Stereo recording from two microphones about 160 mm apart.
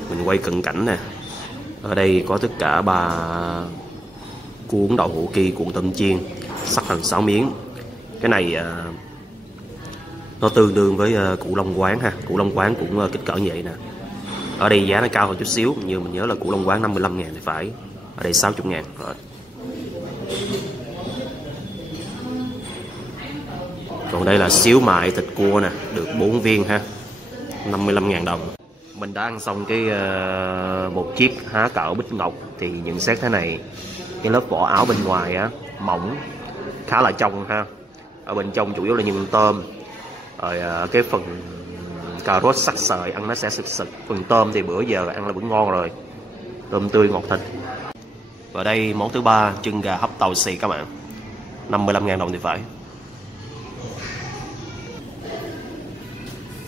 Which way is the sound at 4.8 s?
Centre (ahead or behind).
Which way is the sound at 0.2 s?
5° left (ahead or behind).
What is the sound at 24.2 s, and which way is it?
Speech, 5° left (ahead or behind).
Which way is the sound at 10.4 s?
Centre (ahead or behind).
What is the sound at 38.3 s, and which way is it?
Speech, 15° right (ahead or behind).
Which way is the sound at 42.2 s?
15° right (ahead or behind).